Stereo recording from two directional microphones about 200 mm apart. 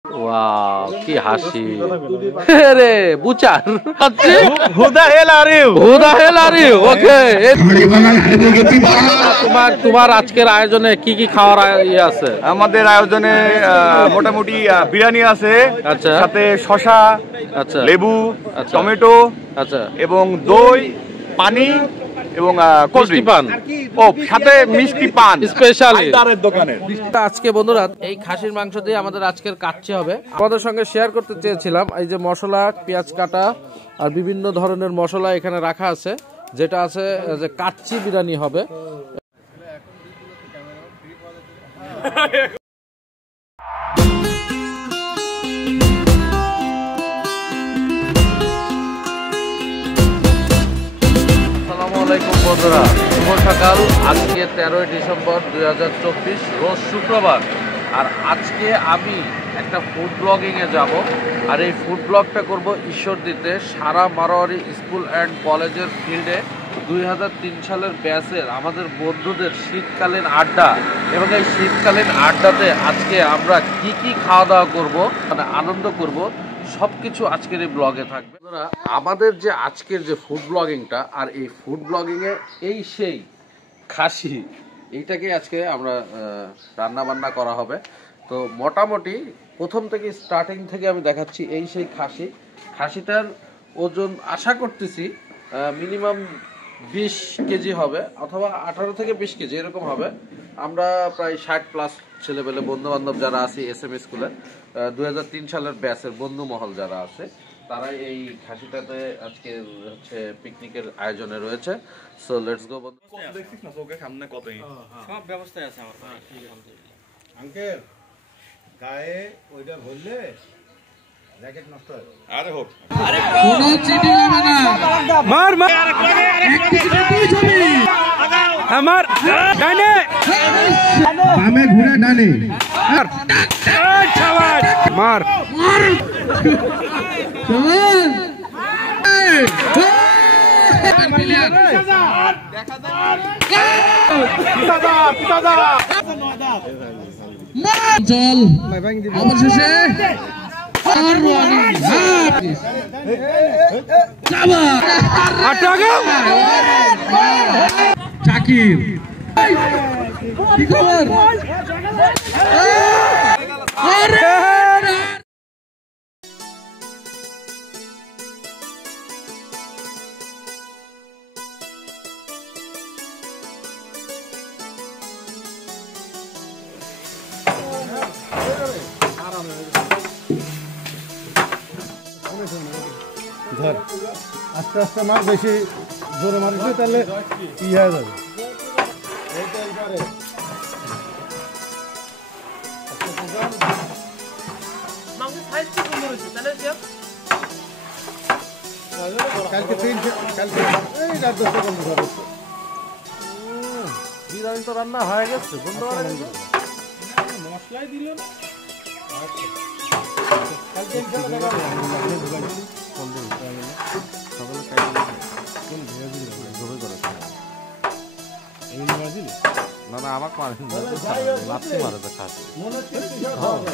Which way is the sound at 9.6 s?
5° right (ahead or behind).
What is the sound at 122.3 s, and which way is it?
Speech, 45° right (ahead or behind).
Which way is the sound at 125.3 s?
15° right (ahead or behind).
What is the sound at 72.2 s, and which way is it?
Speech, 5° right (ahead or behind).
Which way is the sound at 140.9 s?
50° left (ahead or behind).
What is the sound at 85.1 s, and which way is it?
Speech, 35° right (ahead or behind).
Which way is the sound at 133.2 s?
5° right (ahead or behind).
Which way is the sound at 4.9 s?
5° right (ahead or behind).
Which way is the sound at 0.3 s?
5° right (ahead or behind).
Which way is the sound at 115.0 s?
60° right (ahead or behind).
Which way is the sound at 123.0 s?
30° right (ahead or behind).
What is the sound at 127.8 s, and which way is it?
A man's voice, 60° right (ahead or behind).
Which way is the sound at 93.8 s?
10° right (ahead or behind).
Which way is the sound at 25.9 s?
25° right (ahead or behind).